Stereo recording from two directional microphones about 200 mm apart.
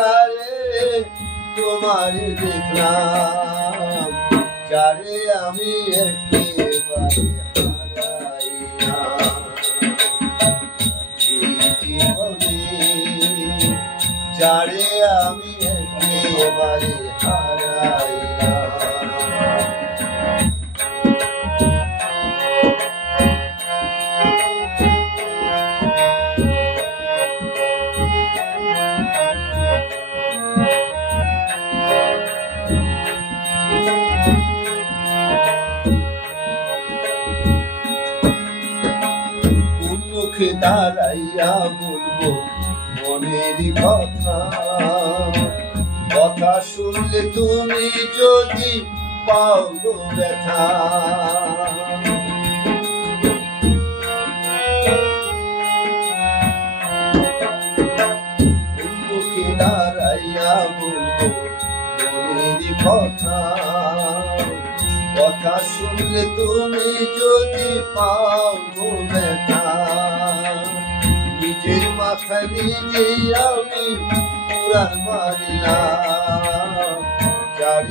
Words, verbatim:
তোমারে দেখলাম যারে আমি একেবারে হারাইয়া জীবনে যারে আমি একেবারে হারাইয়া দাঁড়াইয়া বলবো মনেরই কথা কথা শুনলে তুমি যদি পাও গো ব্যথা মুখে দাঁড়াইয়া বলবো মনেরই কথা কথা শুনলে তুমি যদি পাও গো ব্যথা নিজের মাথায় নিজে আমি পুরাণ মারিলাম।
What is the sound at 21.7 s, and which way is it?
Music, 35° right (ahead or behind).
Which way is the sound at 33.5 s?
35° right (ahead or behind).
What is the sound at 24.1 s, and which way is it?
Music, 40° right (ahead or behind).